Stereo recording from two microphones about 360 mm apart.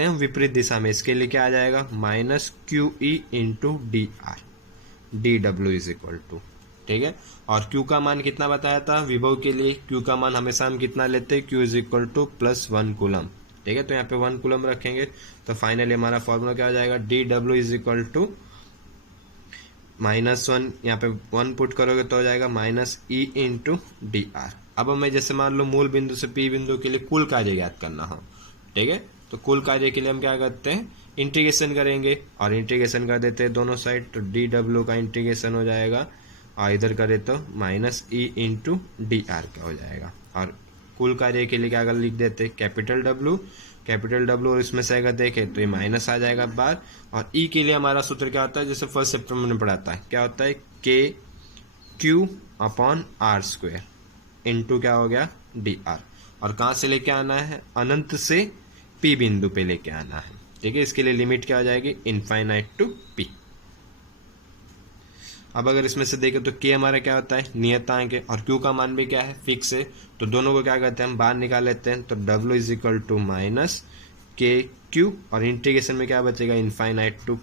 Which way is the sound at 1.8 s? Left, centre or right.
Right.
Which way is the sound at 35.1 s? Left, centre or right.
Right.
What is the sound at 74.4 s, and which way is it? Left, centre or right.
Speech, right.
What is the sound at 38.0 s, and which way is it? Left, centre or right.
Speech, right.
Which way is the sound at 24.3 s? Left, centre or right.
Right.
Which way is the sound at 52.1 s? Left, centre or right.
Right.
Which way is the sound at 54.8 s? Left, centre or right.
Right.